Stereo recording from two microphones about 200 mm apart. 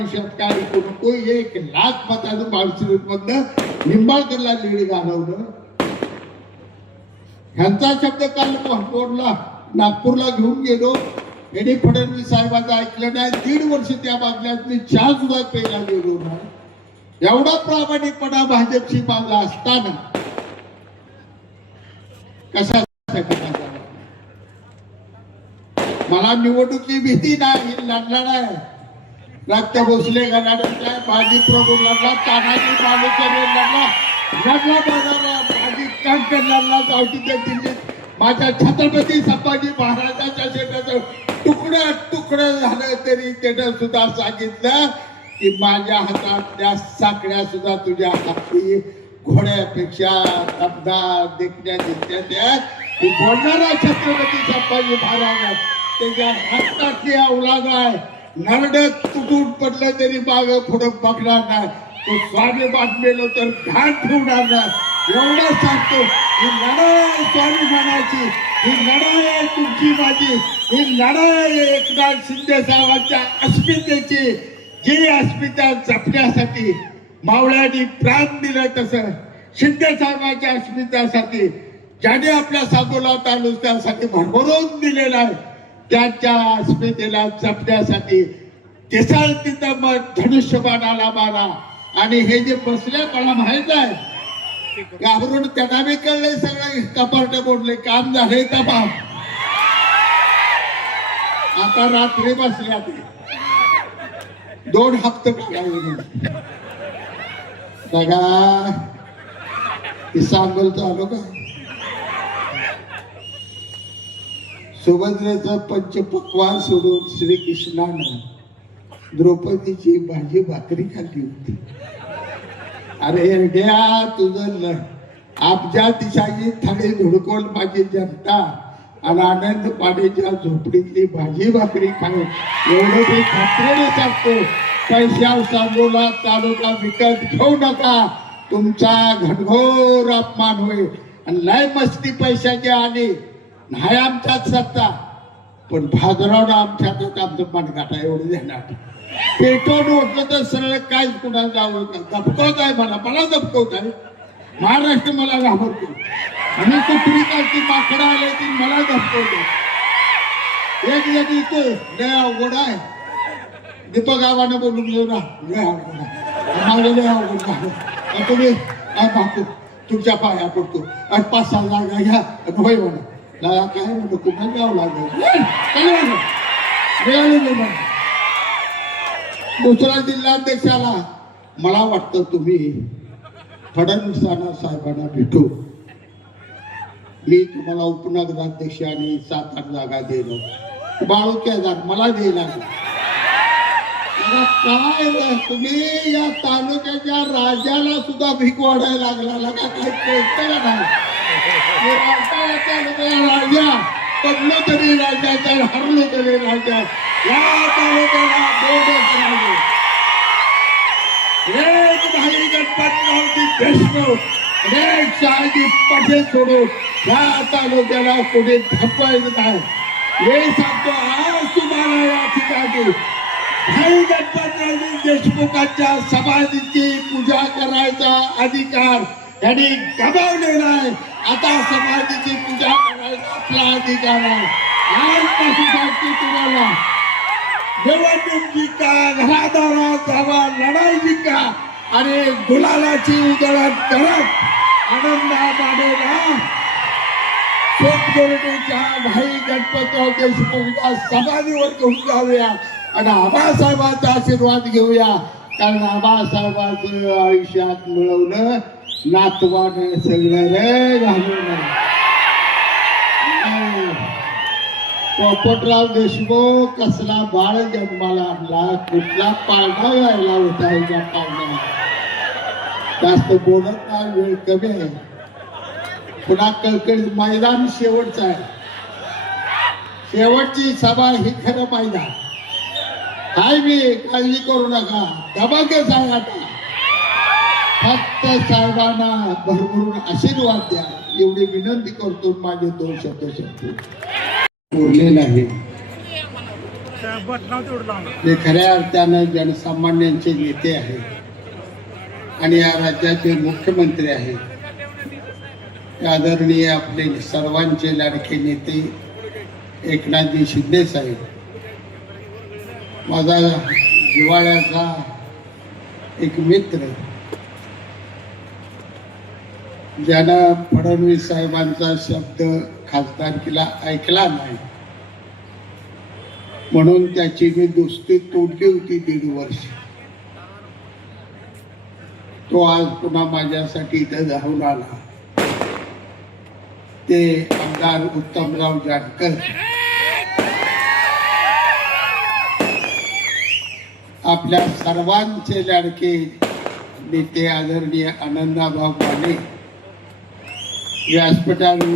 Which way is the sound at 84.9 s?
70° left (ahead or behind).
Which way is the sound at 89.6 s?
70° left (ahead or behind).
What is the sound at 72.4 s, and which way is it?
A man's voice, 70° left (ahead or behind).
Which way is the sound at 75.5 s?
65° left (ahead or behind).